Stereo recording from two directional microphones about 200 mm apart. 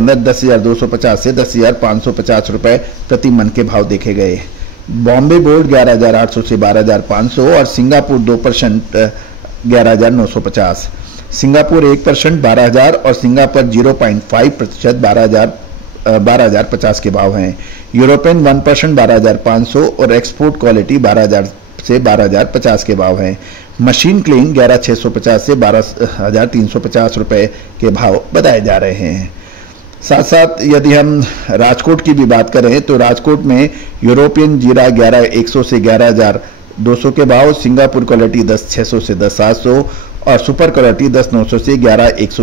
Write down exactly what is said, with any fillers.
दस हजार दो सौ पचास से दस हजार पाँच सौ पचास रुपए प्रति मन के भाव देखे गए। बॉम्बे बोर्ड ग्यारह हजार आठ सौ से बारह हजार पाँच सौ और सिंगापुर दो परसेंट ग्यारह हजार नौ सौ पचास। सिंगापुर एक परसेंट बारह हजार और सिंगापुर जीरो पॉइंट फाइव प्रतिशत बारह हजार बारह हजार पचास के भाव हैं। यूरोपियन वन परसेंट बारह हजार पाँच सौ और एक्सपोर्ट क्वालिटी बारह हजार से बारह हजार पचास के भाव हैं। मशीन क्लीन ग्यारह छः सौ पचास से बारह हजार तीन सौ पचास रुपये के भाव बताए जा रहे हैं। साथ साथ यदि हम राजकोट की भी बात करें तो राजकोट में यूरोपियन जीरा ग्यारह एक सौ से ग्यारह हजार दो सौ के भाव, सिंगापुर क्वालिटी दस छः सौ से दस सात सौ और सुपर क्वालिटी दस नौ सौ से ग्यारह एक सौ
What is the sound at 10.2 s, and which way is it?
A man's voice, 50° right (ahead or behind).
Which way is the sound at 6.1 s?
50° right (ahead or behind).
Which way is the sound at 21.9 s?
45° right (ahead or behind).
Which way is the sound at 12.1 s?
45° right (ahead or behind).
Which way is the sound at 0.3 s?
45° right (ahead or behind).